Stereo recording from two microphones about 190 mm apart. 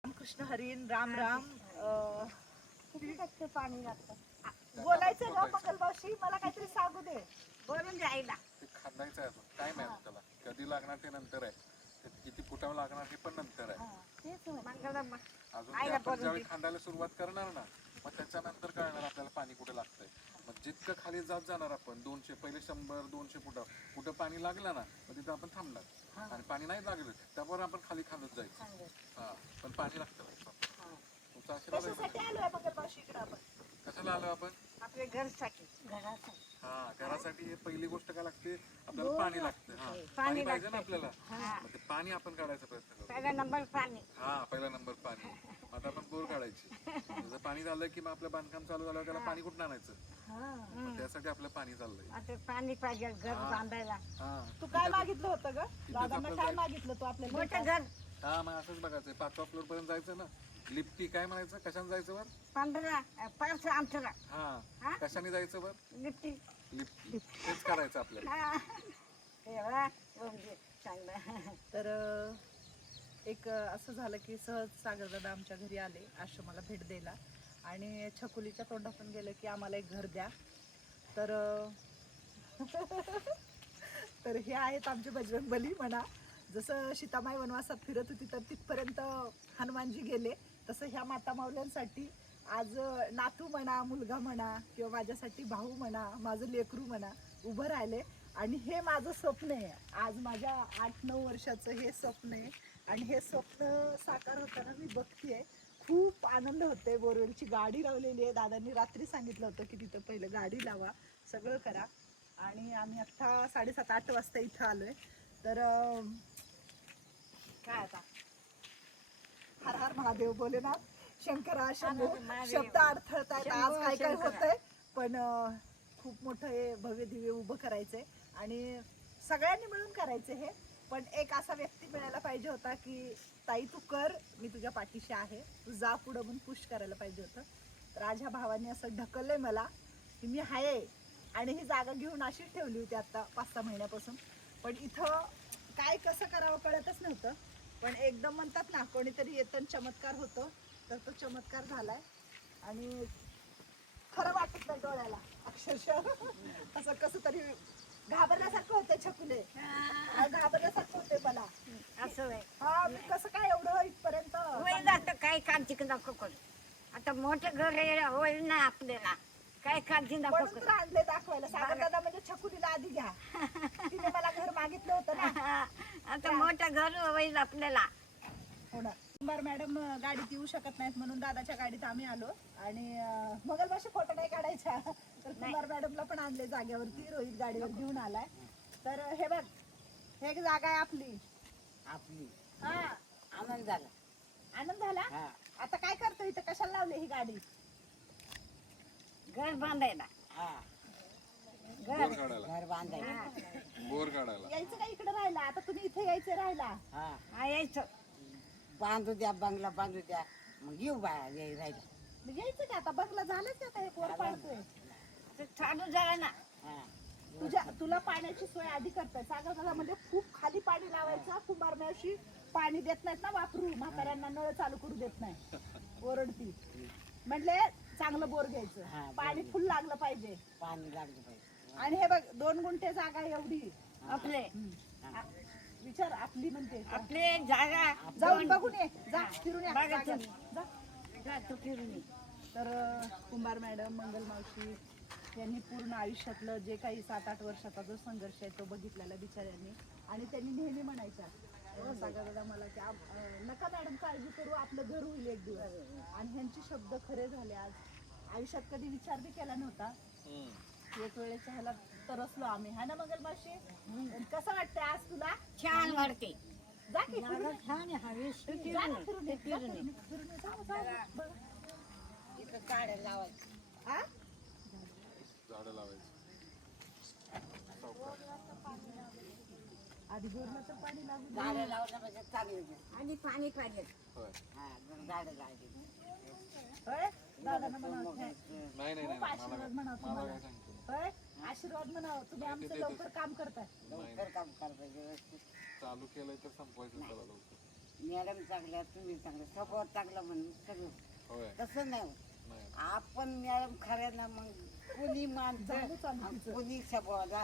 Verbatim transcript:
कृष्ण हरीन राम राम. पाणी लागतं बोलायचं का मंगलबावशी? मला काहीतरी सांगू दे. बोलून द्यायला खांदायचं आहे. टाइम आहे त्याला. कधी लागणार ते नंतर आहे. किती फुटावं लागणार हे पण नंतर आहे. अजून आपण ज्यावेळी खांदायला सुरुवात करणार ना मग त्याच्यानंतर कळणार आपल्याला पाणी कुठे लागतंय. मग जितकं खाली जात जाणार आपण दोनशे पहिले शंभर दोनशे फुटा कुठं पाणी लागलं ना मग तिथं आपण थांबणार. आणि पाणी नाही लागलं त्यावर आपण खाली खांदत जायचं. हा पण पाणी लागतं. तुमचा आशीर्वाद. कशाला आलो आपण? आपल्या घरासाठी. हा घरासाठी पहिली गोष्ट काय लागते आपल्याला? पाणी लागतं. हा पाणी पाहिजे ना आपल्याला. ते पाणी आपण काढायचा प्रयत्न करू. पहिला नंबर पाणी. हा पहिला नंबर पाणी. आता आपण बोर काढायची. जर पाणी झालं की मग आपलं बांधकाम चालू झालं त्याला पाणी कुठं आणायचं? त्यासाठी आपलं पाणी चाललंय. पाणी पाहिजे घर बांधायला. तू काय मागितलं होतं ग दादांना? काय मागितलं तू आपल्याला? मोठं घर. हा मग असंच बघायचं. पाचवा फ्लोर पर्यंत जायचं ना. लिफ्टी काय म्हणायचं? कशाने जायचं वर? पंधरा पाच आमचं. हा कशाने जायचं वर? लिफ्टी. लिफ्टी तेच करायचं आपल्याला. तर एक असं झालं की सहज सागरदादा आमच्या घरी आले आश्रमाला भेट द्यायला आणि छकुलीच्या तोंडातून गेलं की आम्हाला एक घर द्या. तर तर हे आहेत आमचे बजरंगबली म्हणा. जसं सीतामाई वनवासात फिरत होती तर तिथपर्यंत हनुमानजी गेले तसं ह्या माता माऊल्यांसाठी आज नातू म्हणा मुलगा म्हणा किंवा माझ्यासाठी भाऊ म्हणा माझं लेकरू म्हणा उभं राहिले. आणि हे माझं स्वप्न आहे. आज माझ्या आठ नऊ वर्षाचं हे स्वप्न आहे आणि हे स्वप्न साकार होताना मी बघतेय. खूप आनंद होते. बोरवेलची गाडी लावलेली आहे. दादांनी रात्री सांगितलं होतं की तिथं पहिलं गाडी लावा सगळं करा. आणि आम्ही आत्ता साडेसात आठ वाजता इथं आलोय. तर काय आता हर हर महादेव बोले ना शंकरा शंभू शब्द अडथळतायत. आज काय काय होतंय पण खूप मोठं हे भव्य दिव्य उभं करायचंय आणि सगळ्यांनी मिळून करायचं हे. पण एक असा व्यक्ती मिळायला पाहिजे होता की ताई तू कर मी तुझ्या पाठीशी आहे तू जा पुढं म्हणून पुश करायला पाहिजे होतं. तर आज ह्या भावाने असं ढकललंय मला की मी आहे आणि ही जागा घेऊन अशीच ठेवली होती आता पाच सहा महिन्यापासून. पण इथं काय कसं करावं कळतच नव्हतं. पण एकदम म्हणतात ना कोणीतरी येतं चमत्कार होतो तर तो चमत्कार झालाय आणि खरं वाटत नाही डोळ्याला अक्षरशः. असं कसं तरी घाबरण्यासारखं होतंय छकुले, घाबरण्यासारखं होतंय मला. असं आहे. हा मी कसं काय एवढं इथपर्यंत होईल आता, काय काळजी नको करू. आता मोठं घर होईल ना आपल्याला, काय काळजी नको करू. आणले दाखवायला सागर दादा म्हणजे छकुलीला आधी घ्या, तिने मला घर मागितलं होतं ना. आता मोठं घर होईल आपल्याला. थोडं कुंभार मॅडम गाडीत येऊ शकत नाहीत म्हणून दादाच्या गाडीत आम्ही आलो. आणि मंगलबाशी फोटो नाही काढायचा तर कुंभार मॅडमला पण आणले जागेवरती, रोहित गाडीवर घेऊन आलाय. तर हे बघ, हे एक जागा आहे आपली. आपली हा आनंद झाला. आनंद झाला. आता काय करतो इथं, कशाला लावली ही गाडी? घर बांधायला. घर घर बांधायला, बोर काढायला. यायचं का इकडे राहायला? आता तुम्ही इथे यायचं राहायला? हा यायचं. बांधू द्या, बंगला बांधू द्या, मग येऊ बा राहायला. मग यायचं का? आता बंगला झालंच आता, हे कोर पाडतोय चालू झाला ना. तुझ्या तुला पाण्याची सोय आधी करताय. सागर दादा म्हणजे खूप खाली पाणी लावायचं, कुंभार मावशी पाणी देत नाहीत ना वापरू, म्हाताऱ्यांना नळ चालू करू देत नाही, ओरडती. म्हटले चांगलं बोर घ्यायचं, पाणी फुल लागलं पाहिजे, पाणी लागलं पाहिजे. आणि हे बघ दोन गुंठे जागा एवढी आपले. विचार आपली म्हणते, आपले जागा. जाऊन बघून ये, जा फिरून या, तू फिरून ये. तर कुंभार मॅडम, मंगल मावशी यांनी पूर्ण आयुष्यातलं जे काही सात आठ वर्षाचा जो संघर्ष आहे तो बघितलेला बिचाऱ्यांनी. आणि त्यांनी नेहमी म्हणायच्या सागर दादा मला की नका मॅडम काळजी करू, आपलं घर होईल एक दिवस. आणि ह्यांचे शब्द खरे झाले. आज आयुष्यात कधी विचार बी केला नव्हता. एक वेळेच्या ह्याला तरसलो आम्ही, हा ना मंगल मावशी? कसं वाटतंय आज तुला? छान वाटते. जा की छान आहे. झाडं लावायची. हा झाडं लावायची. आधी बोरला तर पाणी लागू, झाडं लावणं म्हणजे चांगलं. आणि पाणी पाहिजे. झाडं लावायची. दादा आशीर्वाद म्हणावं, तुम्ही आमचं लवकर काम करताय. लवकर काम करताय, चालू केलंय तर संपवायचं त्याला लवकर. मॅडम चांगल्या, तुम्ही चांगलं, स्वभाव चांगला म्हणून सगळं. तसं नाही आपण मॅडम खऱ्या ना, मग कोणी माणसं कोणी स्वभावाला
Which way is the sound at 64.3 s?
20° left (ahead or behind).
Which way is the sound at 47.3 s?
15° left (ahead or behind).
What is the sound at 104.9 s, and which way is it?
Speech, 65° right (ahead or behind).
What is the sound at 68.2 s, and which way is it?
Speech, centre (ahead or behind).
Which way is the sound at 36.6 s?
10° left (ahead or behind).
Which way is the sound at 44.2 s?
15° left (ahead or behind).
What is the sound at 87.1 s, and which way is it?
Speech, 15° right (ahead or behind).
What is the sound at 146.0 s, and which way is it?
Speech, 60° right (ahead or behind).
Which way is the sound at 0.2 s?
Centre (ahead or behind).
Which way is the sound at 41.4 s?
Centre (ahead or behind).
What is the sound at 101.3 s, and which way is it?
Speech, 60° right (ahead or behind).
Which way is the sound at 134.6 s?
10° right (ahead or behind).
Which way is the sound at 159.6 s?
55° right (ahead or behind).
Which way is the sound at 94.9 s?
10° right (ahead or behind).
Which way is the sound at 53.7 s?
5° left (ahead or behind).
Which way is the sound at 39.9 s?
Centre (ahead or behind).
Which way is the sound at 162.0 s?
10° right (ahead or behind).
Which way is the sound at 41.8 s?
15° left (ahead or behind).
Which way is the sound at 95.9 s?
25° right (ahead or behind).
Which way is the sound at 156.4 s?
45° right (ahead or behind).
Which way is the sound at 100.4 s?
35° right (ahead or behind).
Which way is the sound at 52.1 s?
5° left (ahead or behind).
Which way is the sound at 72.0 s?
10° right (ahead or behind).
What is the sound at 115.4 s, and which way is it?
Speech, 50° right (ahead or behind).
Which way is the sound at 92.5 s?
10° right (ahead or behind).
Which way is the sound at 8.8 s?
20° left (ahead or behind).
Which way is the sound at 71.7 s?
5° right (ahead or behind).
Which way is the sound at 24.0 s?
20° left (ahead or behind).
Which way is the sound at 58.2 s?
20° left (ahead or behind).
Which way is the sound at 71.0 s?
Centre (ahead or behind).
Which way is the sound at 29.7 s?
20° left (ahead or behind).